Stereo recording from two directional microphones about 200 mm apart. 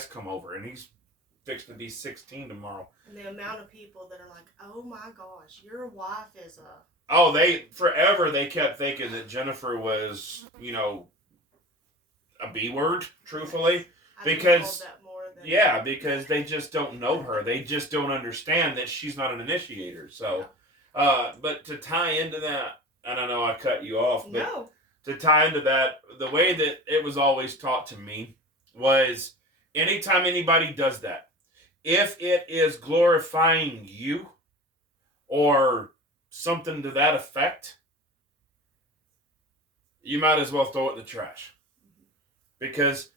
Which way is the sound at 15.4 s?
15° right (ahead or behind).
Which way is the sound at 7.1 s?
15° right (ahead or behind).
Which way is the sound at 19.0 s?
15° right (ahead or behind).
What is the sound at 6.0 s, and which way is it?
Speech, centre (ahead or behind).